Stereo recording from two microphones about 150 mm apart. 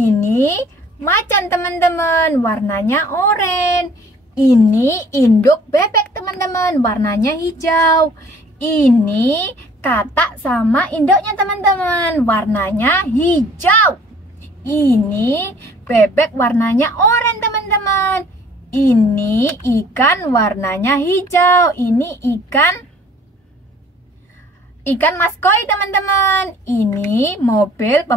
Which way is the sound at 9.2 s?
10° left (ahead or behind).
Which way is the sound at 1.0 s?
15° left (ahead or behind).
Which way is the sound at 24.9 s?
15° left (ahead or behind).